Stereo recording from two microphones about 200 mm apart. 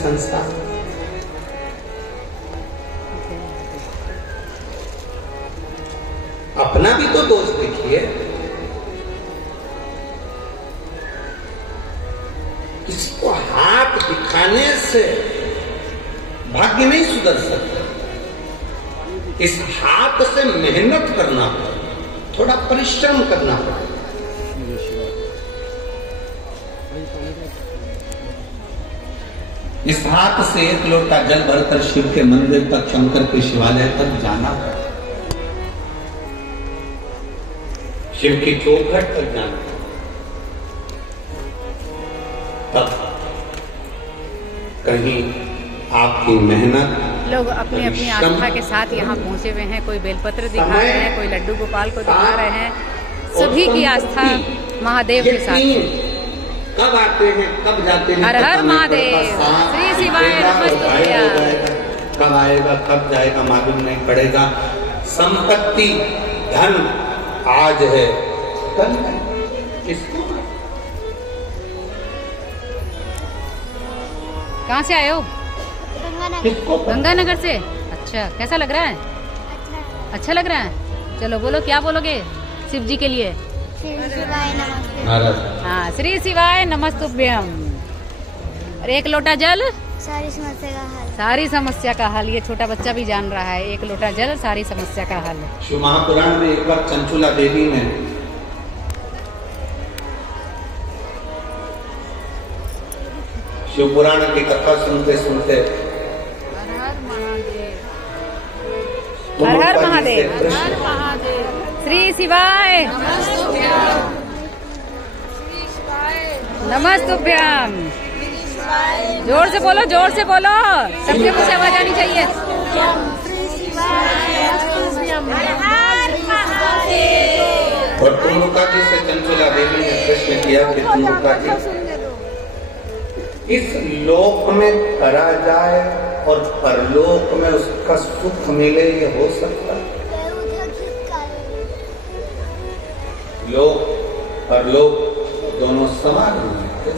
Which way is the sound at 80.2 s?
5° left (ahead or behind).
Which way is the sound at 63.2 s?
60° left (ahead or behind).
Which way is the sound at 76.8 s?
5° left (ahead or behind).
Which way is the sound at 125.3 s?
10° right (ahead or behind).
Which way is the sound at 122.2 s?
25° left (ahead or behind).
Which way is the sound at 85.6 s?
5° left (ahead or behind).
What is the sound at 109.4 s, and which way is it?
A woman's voice, 10° right (ahead or behind).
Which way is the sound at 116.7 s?
Centre (ahead or behind).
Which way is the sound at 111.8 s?
10° right (ahead or behind).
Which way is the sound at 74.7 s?
5° left (ahead or behind).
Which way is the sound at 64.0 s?
50° left (ahead or behind).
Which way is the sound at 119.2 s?
Centre (ahead or behind).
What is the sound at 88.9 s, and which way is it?
A woman's voice, centre (ahead or behind).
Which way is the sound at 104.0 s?
40° left (ahead or behind).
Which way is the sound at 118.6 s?
20° left (ahead or behind).